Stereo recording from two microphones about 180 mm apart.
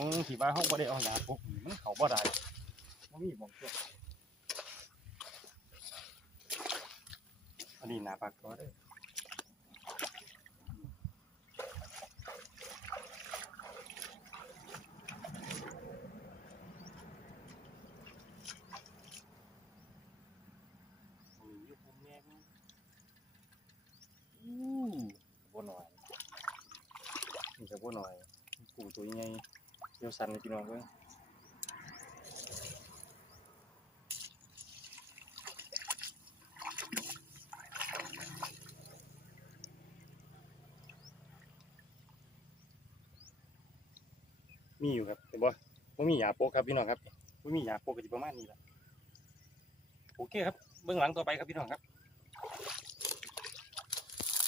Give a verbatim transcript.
ที่ว่าเขาบ่ได้เอายาปกมันเขาบ่ได้มันมีบ่งตัวอันนี้หนาปากตัวได้บ่หน่อยนี่ก็บ่หน่อยกุ้งตัวใหญ่เดี๋ยวสั่นพี่น้องเว้ยมีอยู่ครับเห็นบ่บ่มีหญ้าโปกครับพี่น้องครับบ่มีหญ้าโปกก็สิประมาณนี้แหละโอเคครับเบื้องหลังต่อไปครับพี่น้องครับ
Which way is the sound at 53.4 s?
5° left (ahead or behind).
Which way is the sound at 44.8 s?
40° left (ahead or behind).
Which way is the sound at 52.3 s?
Centre (ahead or behind).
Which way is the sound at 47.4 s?
20° left (ahead or behind).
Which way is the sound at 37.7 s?
5° right (ahead or behind).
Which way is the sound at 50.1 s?
5° left (ahead or behind).